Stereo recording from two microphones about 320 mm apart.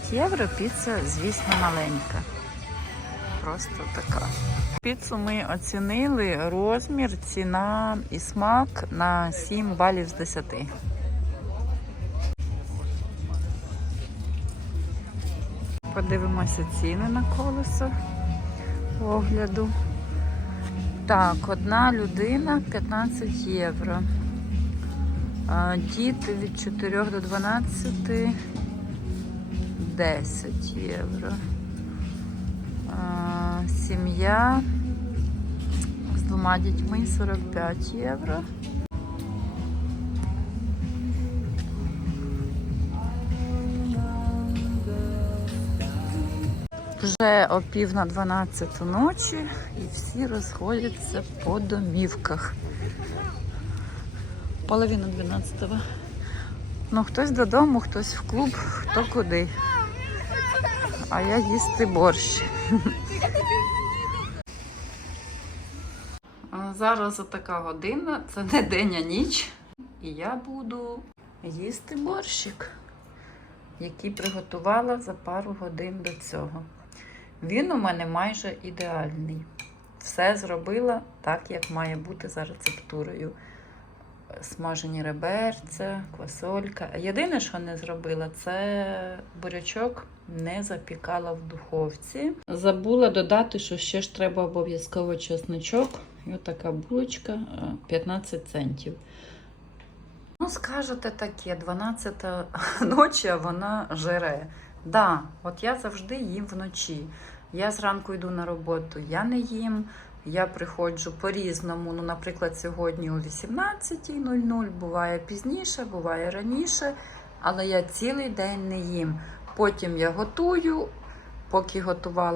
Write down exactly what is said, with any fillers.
євро. Піца, звісно, маленька. Просто така. Піцу ми оцінили, розмір, ціна і смак на сім балів з десяти. Подивимося ціни на колесо огляду. Так, одна людина п'ятнадцять євро. Діти від чотирьох до дванадцяти десять євро. Сім'я з двома дітьми сорок п'ять євро. Вже о пів на дванадцяту ночі і всі розходяться по домівках. Половина дванадцятого. Ну, хтось додому, хтось в клуб, хто куди. А я їсти борщ. Зараз така година, це не день, а ніч. І я буду їсти борщик, який приготувала за пару годин до цього. Він у мене майже ідеальний. Все зробила так, як має бути за рецептурою. Смажені реберця, квасолька. Єдине, що не зробила, це бурячок не запікала в духовці. Забула додати, що ще ж треба обов'язково чесничок. І отака булочка п'ятнадцять центів. Ну, скажете таке, дванадцята ночі, а вона жере. Да, от я завжди їм вночі. Я зранку йду на роботу, я не їм. Я приходжу по-різному, ну, наприклад, сьогодні о вісімнадцятій нуль нуль, буває пізніше, буває раніше, але я цілий день не їм. Потім я готую, поки готувала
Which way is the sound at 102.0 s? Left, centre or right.
Centre.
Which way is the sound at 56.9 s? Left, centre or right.
Centre.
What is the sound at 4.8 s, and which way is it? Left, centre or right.
Speech, centre.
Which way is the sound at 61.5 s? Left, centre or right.
Left.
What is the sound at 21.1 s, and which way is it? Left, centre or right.
Speech, centre.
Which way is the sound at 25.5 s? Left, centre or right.
Centre.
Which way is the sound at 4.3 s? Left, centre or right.
Left.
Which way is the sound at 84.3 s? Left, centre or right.
Centre.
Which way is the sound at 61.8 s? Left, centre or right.
Centre.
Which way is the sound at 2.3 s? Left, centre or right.
Left.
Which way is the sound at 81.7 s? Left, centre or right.
Centre.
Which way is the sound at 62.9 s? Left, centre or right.
Left.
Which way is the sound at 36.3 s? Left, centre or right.
Centre.